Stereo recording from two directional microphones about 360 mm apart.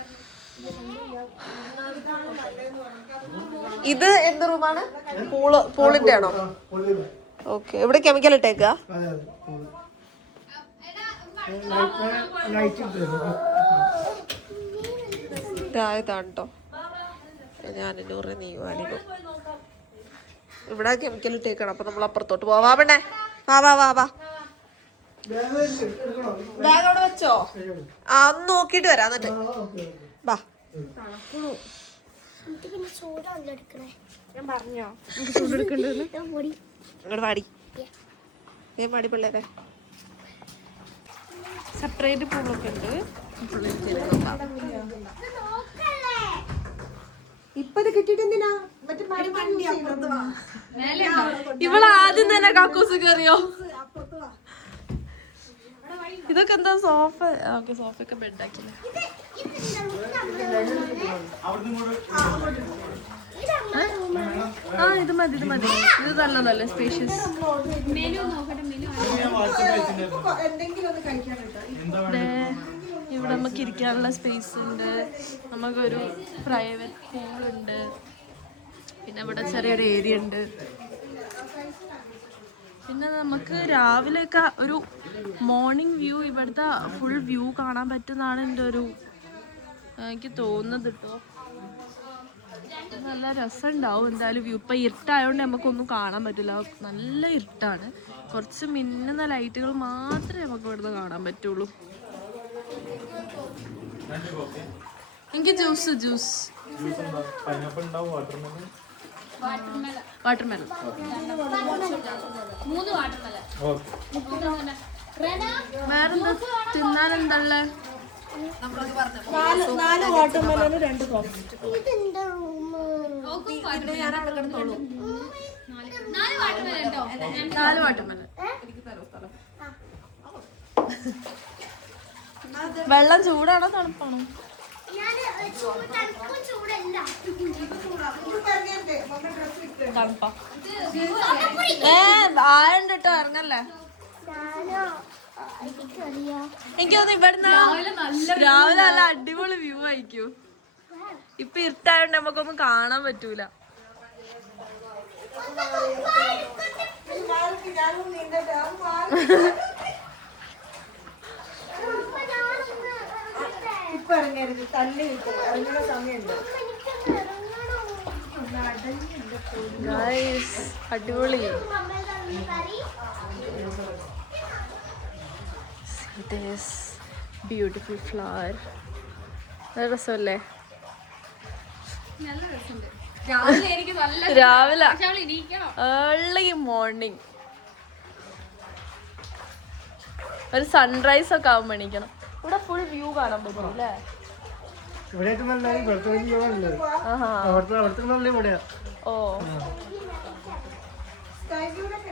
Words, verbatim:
ഇത് എന്ത് റൂമാണ്? പൂള് പൂളിന്റെ ആണോ? ഓക്കെ. ഇവിടെ കെമിക്കൽ ഇട്ടേക്ക. ഇതായതാട്ടോ ഞാനൂറ് നീവാലിക്കും. ഇവിടെ കെമിക്കൽ ഇട്ടേക്കണം. അപ്പൊ നമ്മൾ അപ്പുറത്തോട്ട് പോവാ. പെണ്ണേ വാ വാ വാ വാ. ബാഗ് അവിടെ വെച്ചോ? ആ ഒന്ന് നോക്കിട്ട് വരാം. എന്നിട്ട് വാ. ഞാൻ പറഞ്ഞോ ഇങ്ങോട്ട് പാടി. ഏ പാടി പിള്ളേരെ. സെപ്പറേറ്റ് പൂളൊക്കെ ഉണ്ട്. ഇപ്പൊ കിട്ടിട്ട് എന്തിനാ? ഇവള് ആദ്യം തന്നെ കക്കൂസ് കയറിയോ? ഇതൊക്കെ എന്താ സോഫ? ഓക്കെ സോഫയൊക്കെ ബെഡാക്കില്ലേ? ആ ഇത് മതി ഇത് മതി. ഇത് നല്ലതല്ലേ സ്പേഷ്യസ്. ഇവിടെ നമുക്ക് ഇരിക്കാനുള്ള സ്പേസ് ഉണ്ട്. നമുക്കൊരു പ്രൈവറ്റ് പൂൾ ഉണ്ട്. പിന്നെ ഇവിടെ ചെറിയൊരു ഏരിയ ഉണ്ട്. പിന്നെ നമുക്ക് രാവിലെയൊക്കെ ഒരു മോർണിംഗ് വ്യൂ ഇവിടുത്തെ ഫുൾ വ്യൂ കാണാൻ പറ്റുന്നതാണ് എൻ്റെ ഒരു എനിക്ക് തോന്നുന്നത് കേട്ടോ. നല്ല രസമുണ്ടാവും എന്തായാലും വ്യൂ. ഇപ്പം ഇരുട്ടായതുകൊണ്ട് നമുക്കൊന്നും കാണാൻ പറ്റില്ല. നല്ല ഇരുട്ടാണ്. കുറച്ച് മിന്നുന്ന ലൈറ്റുകൾ മാത്രമേ നമുക്ക് ഇവിടുന്ന് കാണാൻ പറ്റുള്ളൂ. എനിക്ക് ജ്യൂസ് ജ്യൂസ് വാട്ടർമെലൺ വേറെന്താ തിന്നാനെന്തള്ള? നാല് വാട്ടർമെലന് രണ്ട് കോഫി. നാല് വാട്ടർമെലൻ. വെള്ളം ചൂടാണോ തണുപ്പാണോ? തണുപ്പാ. ഏ ആയുണ്ട് കേട്ടോ ഇറങ്ങല്ലേ. എനിക്ക് തോന്നുന്നു ഇവിടുന്ന് രാവിലെ നല്ല അടിപൊളി വ്യൂ ആയിരിക്കും. ഇപ്പൊ ഇരുട്ടായോണ്ട് നമുക്കൊന്നും കാണാൻ പറ്റൂല. ഇപ്പൊ ഇറങ്ങരുത്, തല്ലി കിട്ടും. ഇറങ്ങുന്ന സമയമുണ്ട്. അടിപൊളി. This beautiful flower. നല്ല രസമല്ലേ? രാവിലെ ഏർലി മോർണിംഗ് ഒരു സൺറൈസ് ഒക്കെ ആവുമ്പോ എണീക്കണം. ഇവിടെ ഫുൾ വ്യൂ കാണാൻ പറ്റും അല്ലേ? ഓ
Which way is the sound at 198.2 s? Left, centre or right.
Left.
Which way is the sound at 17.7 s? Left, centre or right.
Centre.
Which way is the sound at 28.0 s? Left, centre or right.
Centre.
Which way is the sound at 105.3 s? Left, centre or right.
Centre.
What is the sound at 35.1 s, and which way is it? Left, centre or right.
A woman's voice, centre.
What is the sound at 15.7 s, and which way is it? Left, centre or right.
Speech, centre.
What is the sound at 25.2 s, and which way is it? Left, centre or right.
A woman's voice, centre.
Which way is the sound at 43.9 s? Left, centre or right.
Centre.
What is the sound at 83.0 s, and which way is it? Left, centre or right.
Speech, centre.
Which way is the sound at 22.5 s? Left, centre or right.
Centre.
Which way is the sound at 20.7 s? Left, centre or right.
Centre.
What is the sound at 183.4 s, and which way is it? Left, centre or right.
A woman's voice, centre.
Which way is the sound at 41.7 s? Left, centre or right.
Centre.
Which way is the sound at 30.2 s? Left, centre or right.
Centre.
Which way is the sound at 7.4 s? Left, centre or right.
Centre.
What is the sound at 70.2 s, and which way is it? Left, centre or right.
A woman's voice, right.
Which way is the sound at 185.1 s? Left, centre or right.
Left.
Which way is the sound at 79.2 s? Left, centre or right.
Centre.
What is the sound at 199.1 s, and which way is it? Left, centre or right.
A woman's voice, centre.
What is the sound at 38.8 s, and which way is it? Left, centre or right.
Speech, right.